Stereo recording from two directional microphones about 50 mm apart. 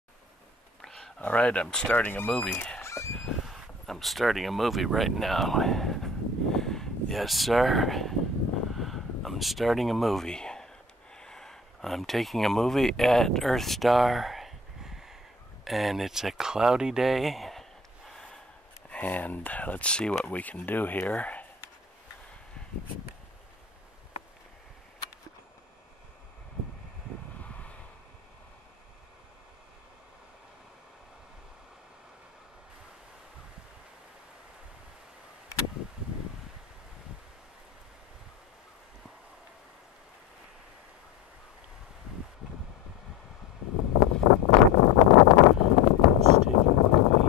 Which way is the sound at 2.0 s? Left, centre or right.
Left.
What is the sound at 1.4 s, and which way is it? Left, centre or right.
Speech, centre.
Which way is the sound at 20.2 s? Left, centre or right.
Left.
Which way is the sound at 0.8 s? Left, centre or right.
Centre.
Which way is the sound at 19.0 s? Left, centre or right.
Left.